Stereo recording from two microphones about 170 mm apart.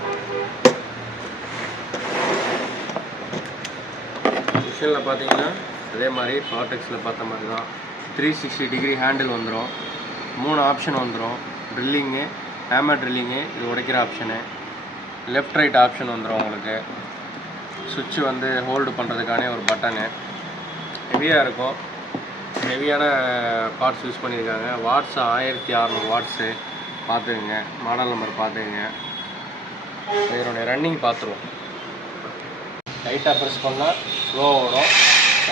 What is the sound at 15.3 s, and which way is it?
Speech, 5° left (ahead or behind).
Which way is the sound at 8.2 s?
15° left (ahead or behind).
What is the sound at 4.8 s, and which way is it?
Speech, 5° left (ahead or behind).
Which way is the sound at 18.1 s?
10° left (ahead or behind).